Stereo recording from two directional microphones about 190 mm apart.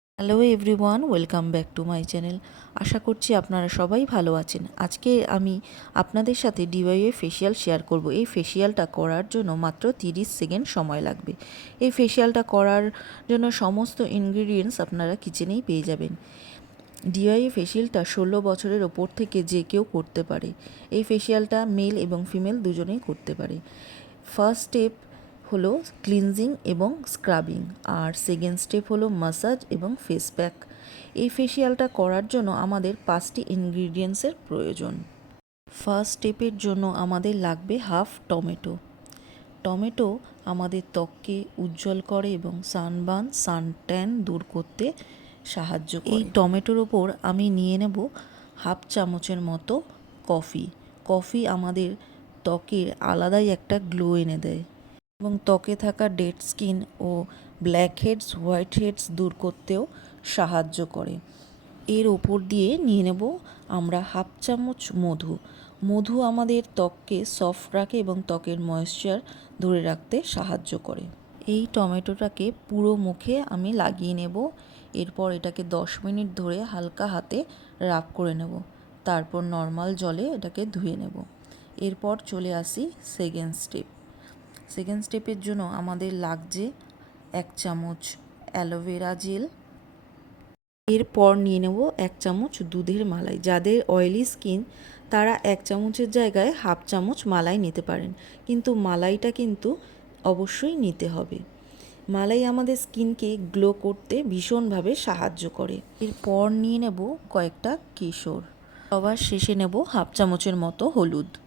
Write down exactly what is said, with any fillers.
Hello everyone, welcome back to my channel. আশা করছি আপনারা সবাই ভালো আছেন। আজকে আমি আপনাদের সাথে ডিওয়াইএ ফেসিয়াল শেয়ার করব। এই ফেসিয়ালটা করার জন্য মাত্র তিরিশ সেকেন্ড সময় লাগবে। এই ফেসিয়ালটা করার জন্য সমস্ত ইনগ্রিডিয়েন্টস আপনারা কিচেনেই পেয়ে যাবেন। ডিওয়াইএ ফেসিয়ালটা ষোলো বছরের ওপর থেকে যে কেউ করতে পারে। এই ফেসিয়ালটা মেল এবং ফিমেল দুজনেই করতে পারে। ফার্স্ট স্টেপ হলো ক্লিনজিং এবং স্ক্রাবিং, আর সেকেন্ড স্টেপ হলো ম্যাসাজ এবং ফেস প্যাক। এই ফেসিয়ালটা করার জন্য আমাদের পাঁচটি ইনগ্রিডিয়েন্টসের প্রয়োজন। ফার্স্ট স্টেপের জন্য আমাদের লাগবে হাফ টমেটো। টমেটো আমাদের ত্বককে উজ্জ্বল করে এবং সানবার্ন সানট্যান দূর করতে সাহায্য করে। এই টমেটোর ওপর আমি নিয়ে নেব হাফ চামচের মতো কফি। কফি আমাদের ত্বকের আলাদাই একটা গ্লো এনে দেয় এবং ত্বকে থাকা ডেড স্কিন ও ব্ল্যাক হেডস হোয়াইট হেডস দূর করতেও সাহায্য করে। এর ওপর দিয়ে নিয়ে নেব আমরা হাফ চামচ মধু। মধু আমাদের ত্বককে সফট রাখে এবং ত্বকের ময়েশ্চার ধরে রাখতে সাহায্য করে। এই টমেটোটাকে পুরো মুখে আমি লাগিয়ে নেব। এরপর এটাকে দশ মিনিট ধরে হালকা হাতে রাব করে নেব। তারপর নর্মাল জলে এটাকে ধুয়ে নেব। এরপর চলে আসি সেকেন্ড স্টেপ। সেকেন্ড স্টেপের জন্য আমাদের লাগছে এক চামচ অ্যালোভেরা জেল। এরপর নিয়ে নেব এক চামচ দুধের মালাই। যাদের অয়েলি স্কিন তারা এক চামচের জায়গায় হাফ চামচ মালাই নিতে পারেন, কিন্তু মালাইটা কিন্তু অবশ্যই নিতে হবে। মালাই আমাদের স্কিনকে গ্লো করতে ভীষণভাবে সাহায্য করে। এরপর নিয়ে নেব কয়েকটা কেশর। সবার শেষে নেব হাফ চামচের মতো হলুদ।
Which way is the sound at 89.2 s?
25° right (ahead or behind).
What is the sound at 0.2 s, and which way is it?
Speech, 45° right (ahead or behind).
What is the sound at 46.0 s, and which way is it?
A woman's voice, 45° right (ahead or behind).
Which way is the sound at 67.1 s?
35° right (ahead or behind).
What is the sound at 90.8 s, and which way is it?
Speech, 45° right (ahead or behind).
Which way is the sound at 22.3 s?
40° right (ahead or behind).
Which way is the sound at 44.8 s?
35° right (ahead or behind).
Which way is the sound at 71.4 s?
45° right (ahead or behind).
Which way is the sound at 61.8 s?
45° right (ahead or behind).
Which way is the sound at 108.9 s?
40° right (ahead or behind).